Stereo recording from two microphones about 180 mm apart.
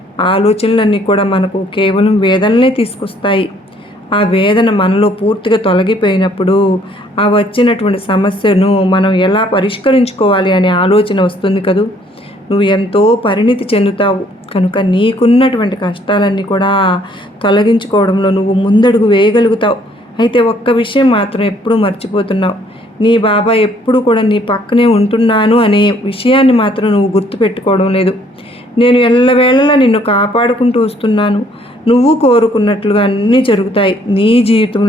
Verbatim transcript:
ఆలోచనలన్నీ కూడా మనకు కేవలం వేదనలే తీసుకొస్తాయి. ఆ వేదన మనలో పూర్తిగా తొలగిపోయినప్పుడు ఆ వచ్చినటువంటి సమస్యను మనం ఎలా పరిష్కరించుకోవాలి అనే ఆలోచన వస్తుంది కదూ. నువ్వు ఎంతో పరిణితి చెందుతావు కనుక నీకున్నటువంటి కష్టాలన్నీ కూడా తొలగించుకోవడంలో నువ్వు ముందడుగు వేయగలుగుతావు. అయితే ఒక్క విషయం మాత్రం ఎప్పుడూ మర్చిపోతున్నావు. నీ బాబా ఎప్పుడు కూడా నీ పక్కనే ఉంటున్నాను అనే విషయాన్ని మాత్రం నువ్వు గుర్తుపెట్టుకోవడం లేదు. నేను ఎల్లవేళలా నిన్ను కాపాడుకుంటూ వస్తున్నాను. నువ్వు కోరుకున్నట్లుగా అన్నీ జరుగుతాయి. నీ జీవితంలో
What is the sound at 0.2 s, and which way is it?
Speech, 30° left (ahead or behind).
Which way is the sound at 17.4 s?
25° left (ahead or behind).